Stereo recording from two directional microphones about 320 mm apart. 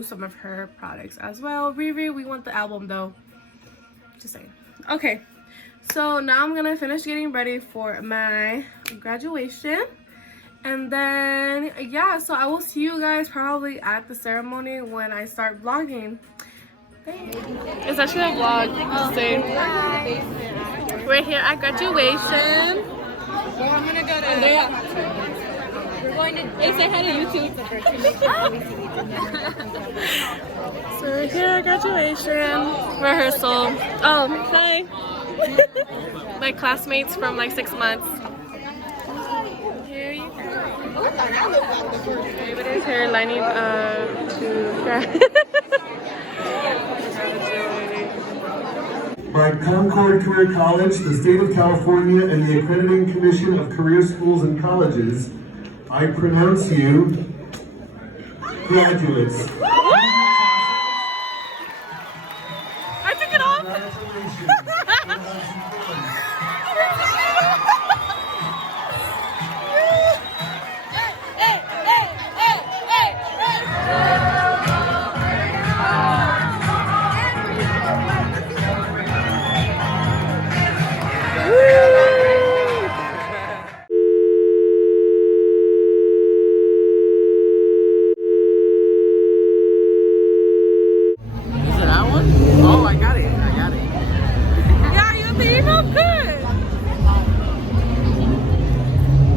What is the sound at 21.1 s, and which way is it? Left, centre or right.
Speech, centre.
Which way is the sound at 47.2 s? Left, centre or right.
Centre.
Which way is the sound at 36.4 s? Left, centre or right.
Centre.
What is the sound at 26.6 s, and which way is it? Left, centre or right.
A woman's voice, centre.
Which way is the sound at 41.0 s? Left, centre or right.
Left.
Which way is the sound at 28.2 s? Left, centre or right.
Centre.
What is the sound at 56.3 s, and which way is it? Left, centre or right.
A man's voice, centre.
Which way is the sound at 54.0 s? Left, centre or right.
Centre.